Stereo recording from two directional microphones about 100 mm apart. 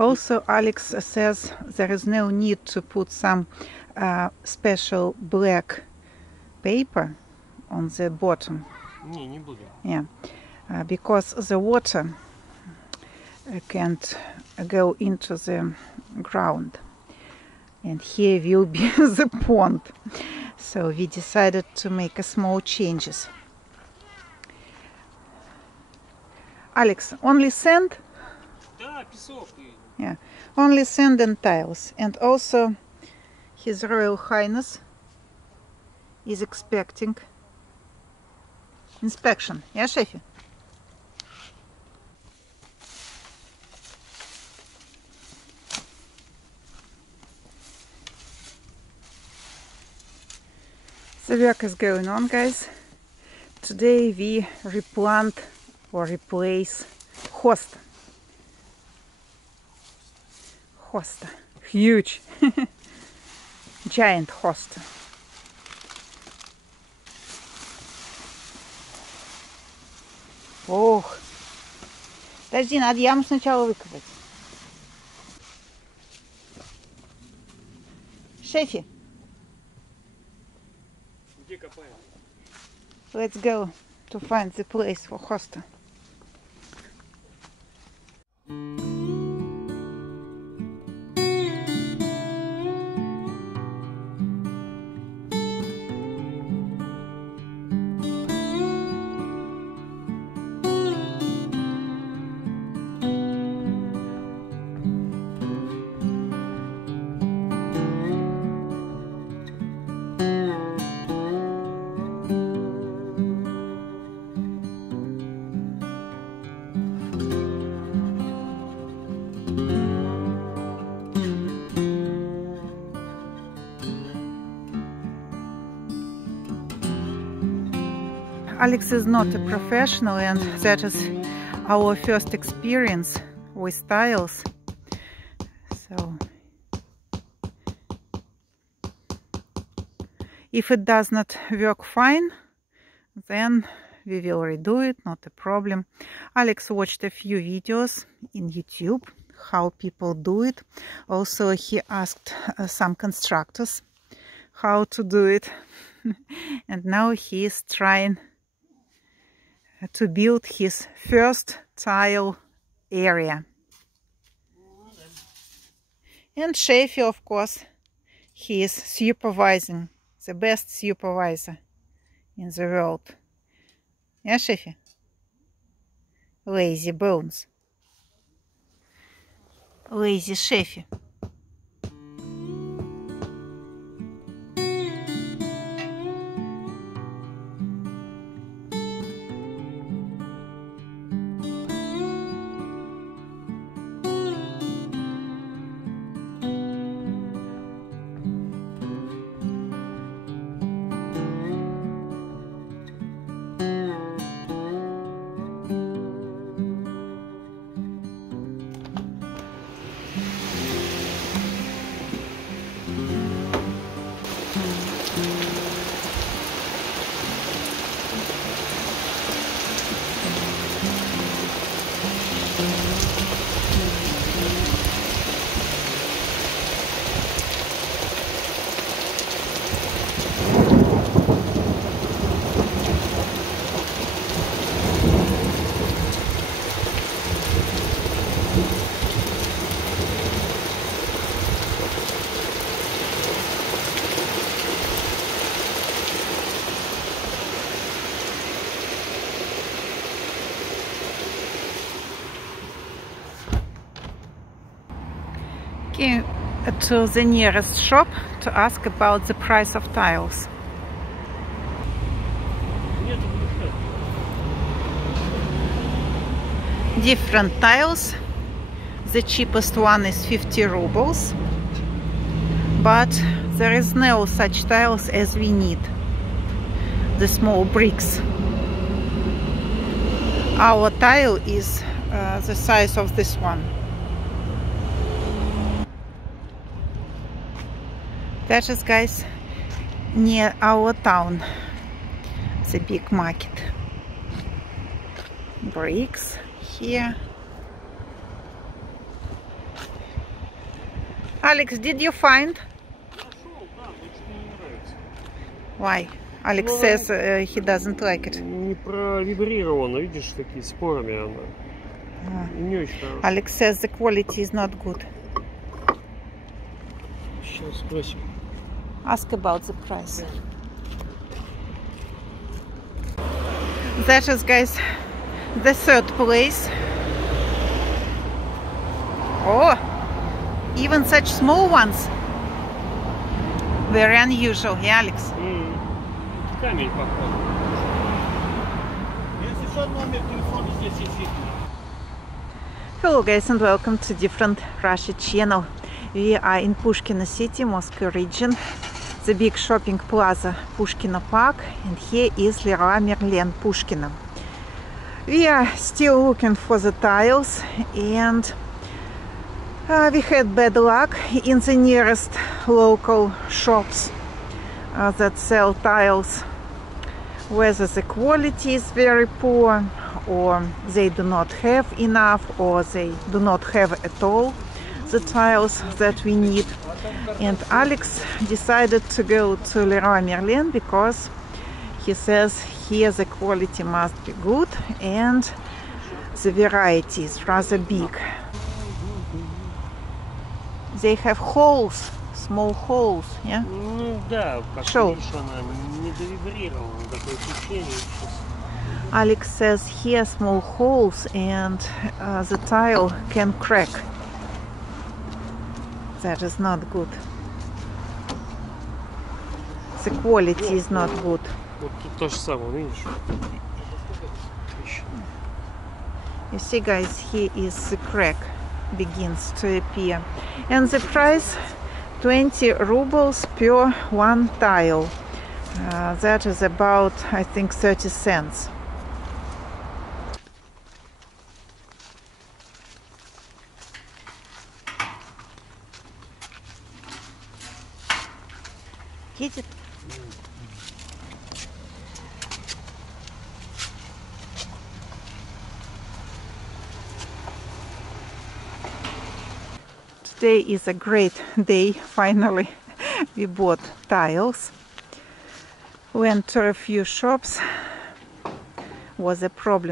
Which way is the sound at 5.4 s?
15° right (ahead or behind).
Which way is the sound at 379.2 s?
Centre (ahead or behind).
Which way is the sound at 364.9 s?
10° left (ahead or behind).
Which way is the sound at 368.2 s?
Centre (ahead or behind).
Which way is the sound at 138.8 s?
5° right (ahead or behind).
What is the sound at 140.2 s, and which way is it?
Speech, 20° right (ahead or behind).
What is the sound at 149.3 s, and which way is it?
Speech, 35° right (ahead or behind).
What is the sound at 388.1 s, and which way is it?
Speech, 10° right (ahead or behind).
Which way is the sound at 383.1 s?
5° left (ahead or behind).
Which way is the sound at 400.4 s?
10° left (ahead or behind).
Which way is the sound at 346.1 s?
5° right (ahead or behind).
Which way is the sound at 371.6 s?
5° right (ahead or behind).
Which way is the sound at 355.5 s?
5° left (ahead or behind).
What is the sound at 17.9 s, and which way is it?
Speech, 15° right (ahead or behind).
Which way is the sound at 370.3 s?
10° left (ahead or behind).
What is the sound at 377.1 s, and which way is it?
Speech, centre (ahead or behind).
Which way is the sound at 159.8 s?
25° right (ahead or behind).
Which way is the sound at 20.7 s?
20° left (ahead or behind).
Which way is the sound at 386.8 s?
10° left (ahead or behind).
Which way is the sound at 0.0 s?
15° right (ahead or behind).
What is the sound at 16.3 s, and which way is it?
Speech, 10° right (ahead or behind).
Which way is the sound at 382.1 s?
15° right (ahead or behind).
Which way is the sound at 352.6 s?
5° left (ahead or behind).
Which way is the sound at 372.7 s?
10° left (ahead or behind).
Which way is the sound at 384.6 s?
10° right (ahead or behind).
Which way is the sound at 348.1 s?
5° right (ahead or behind).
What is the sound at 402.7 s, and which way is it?
Speech, centre (ahead or behind).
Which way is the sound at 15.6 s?
Centre (ahead or behind).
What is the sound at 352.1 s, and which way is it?
Speech, 10° right (ahead or behind).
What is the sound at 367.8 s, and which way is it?
Speech, centre (ahead or behind).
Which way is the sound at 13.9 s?
15° right (ahead or behind).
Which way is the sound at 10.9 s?
25° left (ahead or behind).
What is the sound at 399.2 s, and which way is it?
Speech, 10° right (ahead or behind).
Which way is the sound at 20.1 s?
15° right (ahead or behind).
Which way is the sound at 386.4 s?
5° right (ahead or behind).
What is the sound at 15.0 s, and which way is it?
Speech, 15° right (ahead or behind).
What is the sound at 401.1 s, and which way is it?
Speech, 10° right (ahead or behind).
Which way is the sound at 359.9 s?
10° left (ahead or behind).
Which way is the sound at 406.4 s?
5° left (ahead or behind).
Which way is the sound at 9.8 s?
15° right (ahead or behind).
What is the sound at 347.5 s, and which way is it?
Speech, 10° left (ahead or behind).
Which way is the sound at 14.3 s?
Centre (ahead or behind).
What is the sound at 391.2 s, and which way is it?
Speech, 10° left (ahead or behind).